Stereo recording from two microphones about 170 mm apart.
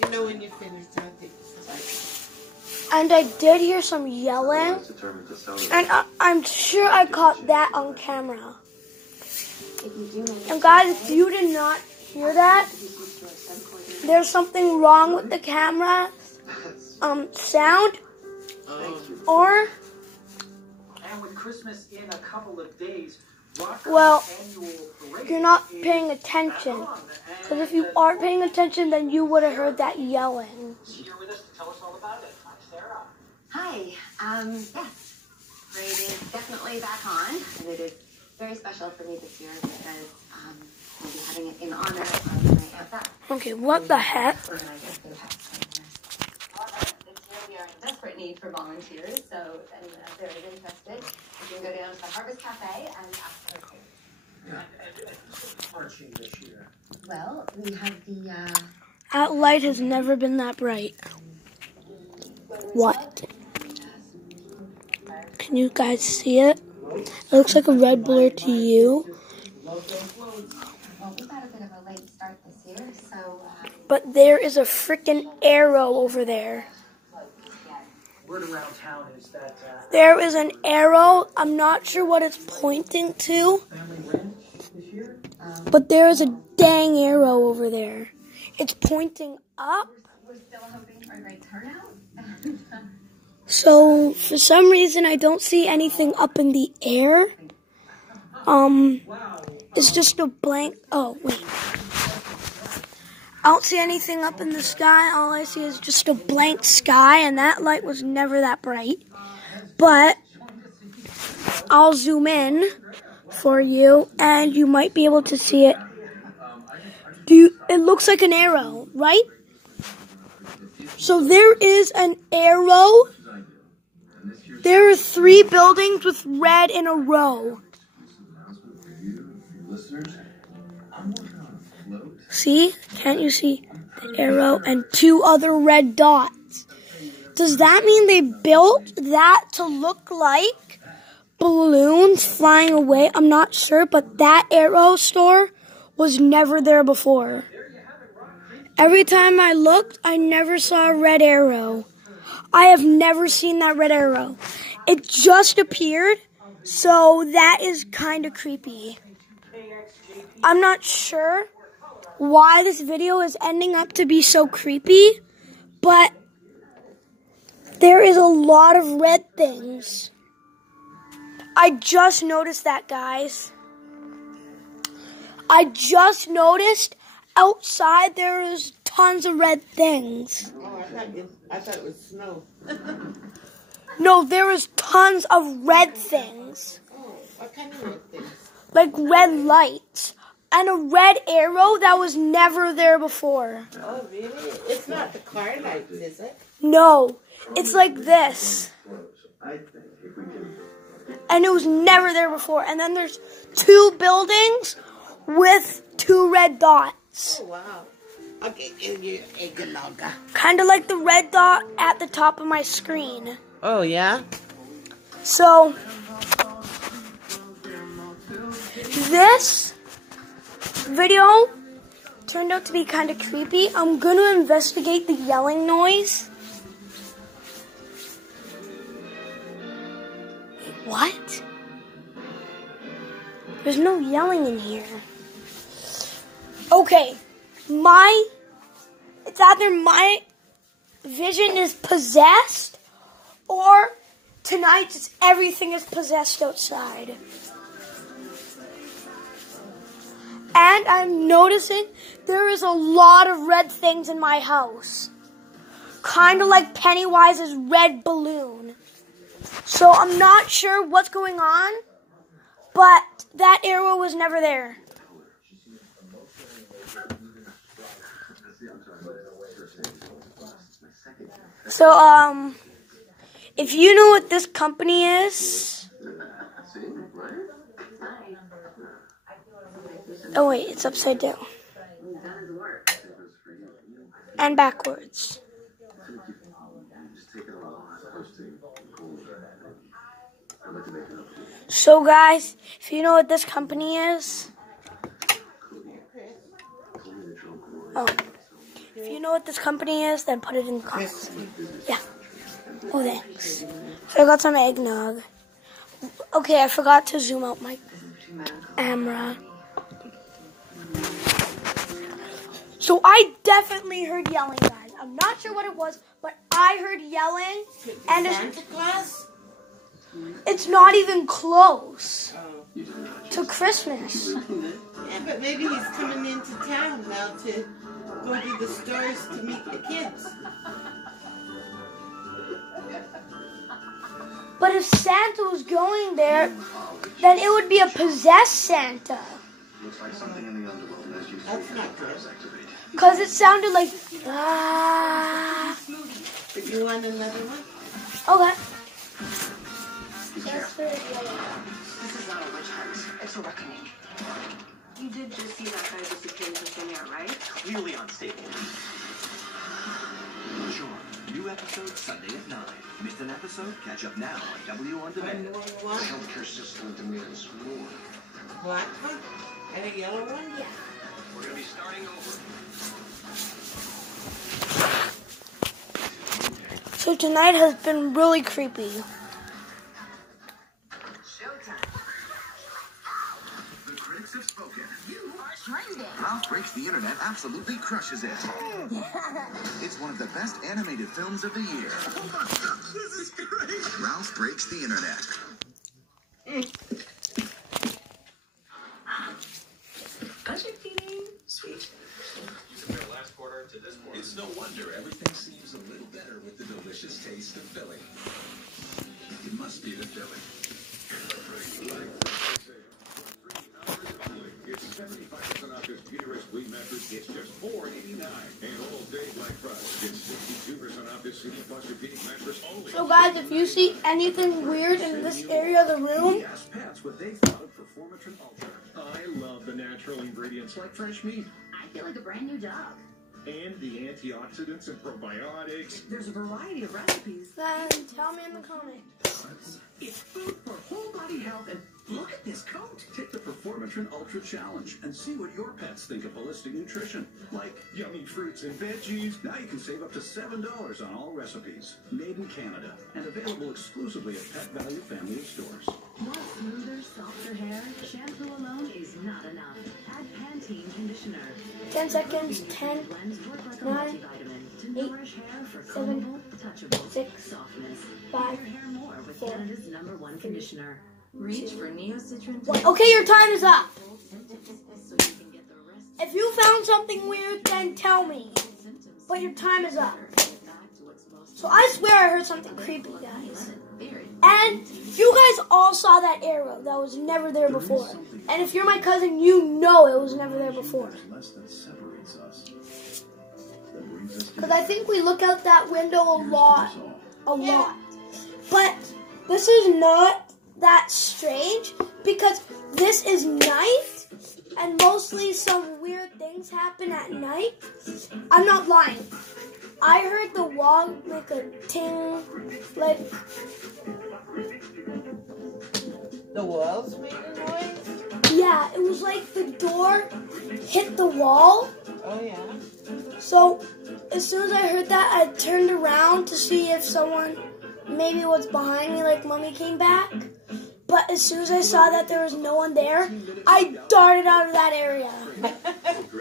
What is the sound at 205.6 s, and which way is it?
A woman's voice, 10° right (ahead or behind).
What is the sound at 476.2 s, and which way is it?
A woman's voice, 40° left (ahead or behind).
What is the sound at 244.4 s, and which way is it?
A woman's voice, 20° right (ahead or behind).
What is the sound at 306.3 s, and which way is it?
A woman's voice, centre (ahead or behind).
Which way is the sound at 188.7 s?
10° left (ahead or behind).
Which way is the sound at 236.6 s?
40° right (ahead or behind).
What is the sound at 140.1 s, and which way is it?
Speech, 5° left (ahead or behind).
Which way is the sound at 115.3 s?
10° right (ahead or behind).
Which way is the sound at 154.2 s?
30° right (ahead or behind).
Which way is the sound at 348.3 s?
15° right (ahead or behind).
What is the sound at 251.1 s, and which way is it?
A woman's voice, 40° right (ahead or behind).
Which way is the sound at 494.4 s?
35° left (ahead or behind).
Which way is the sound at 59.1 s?
15° left (ahead or behind).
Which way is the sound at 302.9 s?
40° right (ahead or behind).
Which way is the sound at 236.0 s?
20° right (ahead or behind).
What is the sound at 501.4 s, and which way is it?
A child's voice, 45° left (ahead or behind).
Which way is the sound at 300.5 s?
15° right (ahead or behind).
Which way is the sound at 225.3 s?
10° right (ahead or behind).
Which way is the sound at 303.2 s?
35° right (ahead or behind).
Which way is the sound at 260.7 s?
10° right (ahead or behind).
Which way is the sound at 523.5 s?
40° left (ahead or behind).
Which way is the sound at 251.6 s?
20° right (ahead or behind).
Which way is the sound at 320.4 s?
5° right (ahead or behind).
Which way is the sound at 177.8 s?
15° right (ahead or behind).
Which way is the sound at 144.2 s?
10° right (ahead or behind).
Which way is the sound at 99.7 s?
25° right (ahead or behind).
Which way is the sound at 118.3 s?
20° right (ahead or behind).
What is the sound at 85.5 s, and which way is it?
A child's voice, 20° right (ahead or behind).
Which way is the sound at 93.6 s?
70° right (ahead or behind).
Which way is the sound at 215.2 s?
15° right (ahead or behind).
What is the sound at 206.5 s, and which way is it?
A woman's voice, 15° right (ahead or behind).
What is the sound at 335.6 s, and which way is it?
A woman's voice, 10° right (ahead or behind).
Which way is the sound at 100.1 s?
10° right (ahead or behind).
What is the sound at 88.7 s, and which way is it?
Speech, 40° right (ahead or behind).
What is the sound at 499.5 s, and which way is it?
Hands, 40° left (ahead or behind).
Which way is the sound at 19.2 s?
10° left (ahead or behind).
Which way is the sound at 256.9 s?
10° right (ahead or behind).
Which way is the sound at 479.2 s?
40° left (ahead or behind).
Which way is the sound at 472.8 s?
35° left (ahead or behind).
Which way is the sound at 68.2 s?
45° right (ahead or behind).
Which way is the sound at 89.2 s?
15° right (ahead or behind).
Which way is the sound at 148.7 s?
25° right (ahead or behind).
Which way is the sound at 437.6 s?
35° left (ahead or behind).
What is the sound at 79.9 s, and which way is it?
A woman's voice, centre (ahead or behind).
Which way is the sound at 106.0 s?
45° right (ahead or behind).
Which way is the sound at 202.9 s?
20° right (ahead or behind).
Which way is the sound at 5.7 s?
5° left (ahead or behind).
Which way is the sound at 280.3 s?
5° right (ahead or behind).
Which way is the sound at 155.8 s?
5° left (ahead or behind).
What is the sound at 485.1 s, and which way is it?
A woman's voice, 40° left (ahead or behind).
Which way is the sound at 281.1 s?
20° right (ahead or behind).